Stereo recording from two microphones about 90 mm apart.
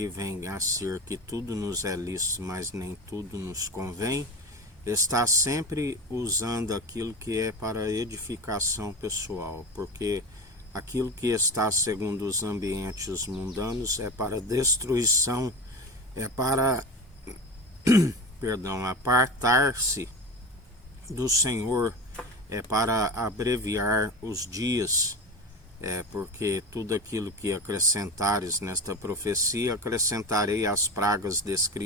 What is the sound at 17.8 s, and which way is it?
Speech, 35° right (ahead or behind).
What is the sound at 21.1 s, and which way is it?
Speech, 40° right (ahead or behind).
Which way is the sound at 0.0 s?
40° right (ahead or behind).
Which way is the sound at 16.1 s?
40° right (ahead or behind).